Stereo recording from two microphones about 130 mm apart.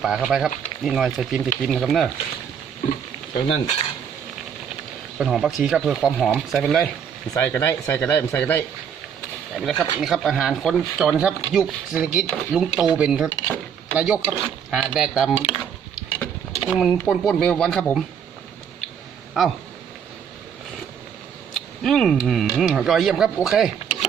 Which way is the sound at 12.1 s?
5° right (ahead or behind).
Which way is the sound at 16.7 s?
5° right (ahead or behind).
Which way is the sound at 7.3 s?
20° left (ahead or behind).